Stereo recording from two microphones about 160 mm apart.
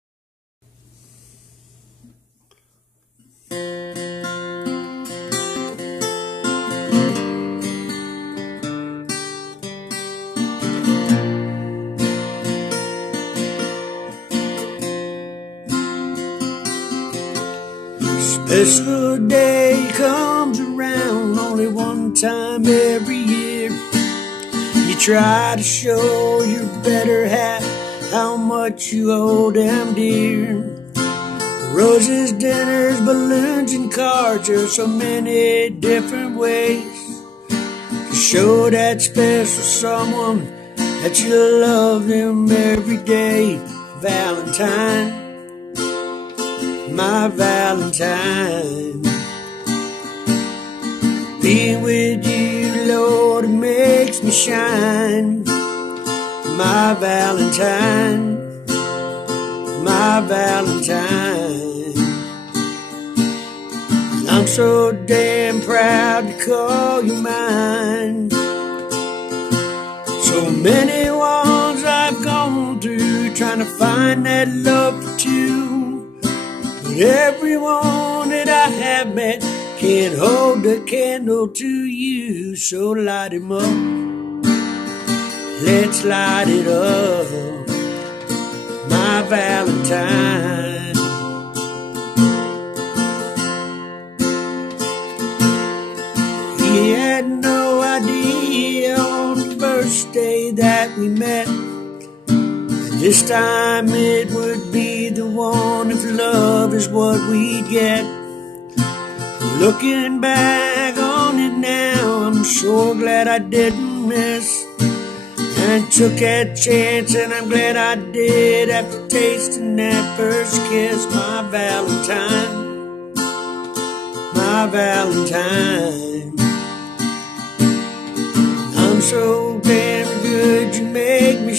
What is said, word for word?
Special day comes around only one time every year. You try to show your better half how much you hold them dear. Roses, dinners, balloons, and cards, there's so many different ways to show that special someone that you love them every day. Valentine, my Valentine, being with you, Lord, it makes me shine. My Valentine, my Valentine, and I'm so damn proud to call you mine. So many ones I've gone through trying to find that love for two, but everyone that I have met can't hold a candle to you. So light him up, let's light it up, my Valentine. He had no idea on the first day that we met, this time it would be the one if love is what we get. Looking back on it now, I'm so glad I didn't miss and took that chance, and I'm glad I did after tasting that first kiss. My Valentine, my Valentine, I'm so damn good you make me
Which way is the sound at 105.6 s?
25° left (ahead or behind).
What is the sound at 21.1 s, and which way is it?
Music, 25° left (ahead or behind).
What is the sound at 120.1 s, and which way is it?
Music, 20° left (ahead or behind).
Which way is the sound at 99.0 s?
25° left (ahead or behind).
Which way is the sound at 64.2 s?
Centre (ahead or behind).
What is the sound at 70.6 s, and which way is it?
Music, centre (ahead or behind).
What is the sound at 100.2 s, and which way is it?
Music, centre (ahead or behind).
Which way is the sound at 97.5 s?
25° left (ahead or behind).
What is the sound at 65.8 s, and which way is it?
Music, centre (ahead or behind).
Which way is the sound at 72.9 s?
25° left (ahead or behind).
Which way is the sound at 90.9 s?
25° left (ahead or behind).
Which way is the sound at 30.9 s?
25° left (ahead or behind).